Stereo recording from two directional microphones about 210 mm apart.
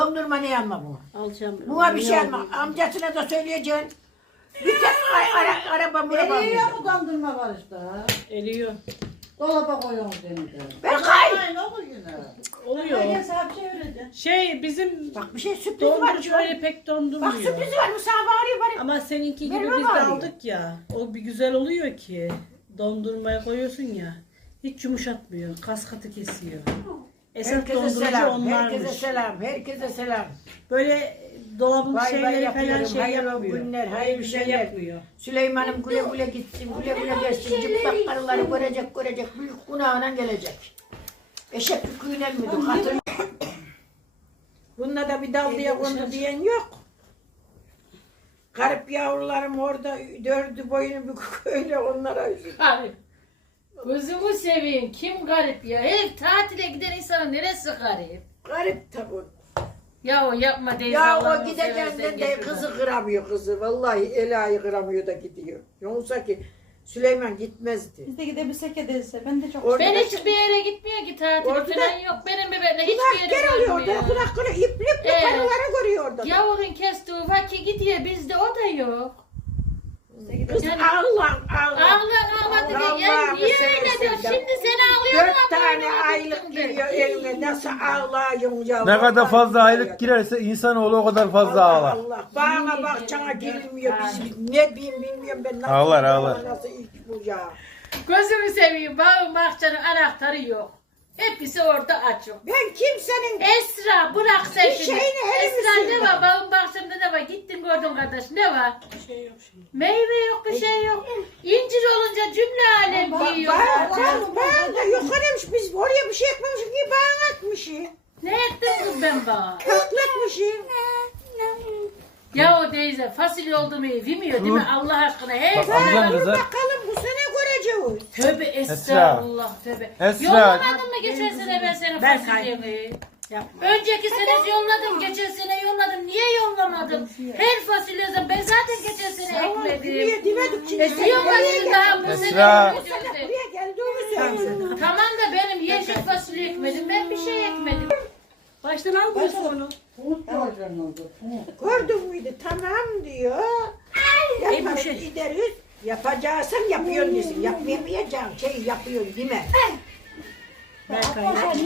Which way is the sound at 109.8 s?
55° left (ahead or behind).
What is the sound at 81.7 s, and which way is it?
A child's voice, 55° left (ahead or behind).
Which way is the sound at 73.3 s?
Centre (ahead or behind).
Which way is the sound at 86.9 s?
5° left (ahead or behind).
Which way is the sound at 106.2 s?
55° left (ahead or behind).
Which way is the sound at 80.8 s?
Centre (ahead or behind).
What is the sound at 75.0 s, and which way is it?
A child's voice, 55° left (ahead or behind).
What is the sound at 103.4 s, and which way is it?
A woman's voice, 60° left (ahead or behind).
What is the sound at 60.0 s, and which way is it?
A woman's voice, 55° left (ahead or behind).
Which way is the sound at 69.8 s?
55° left (ahead or behind).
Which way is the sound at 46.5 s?
5° left (ahead or behind).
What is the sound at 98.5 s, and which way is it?
A woman's voice, 65° left (ahead or behind).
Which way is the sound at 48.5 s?
5° left (ahead or behind).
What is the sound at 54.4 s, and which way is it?
A woman's voice, 55° left (ahead or behind).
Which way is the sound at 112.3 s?
55° left (ahead or behind).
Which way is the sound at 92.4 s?
5° left (ahead or behind).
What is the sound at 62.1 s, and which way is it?
A man's voice, centre (ahead or behind).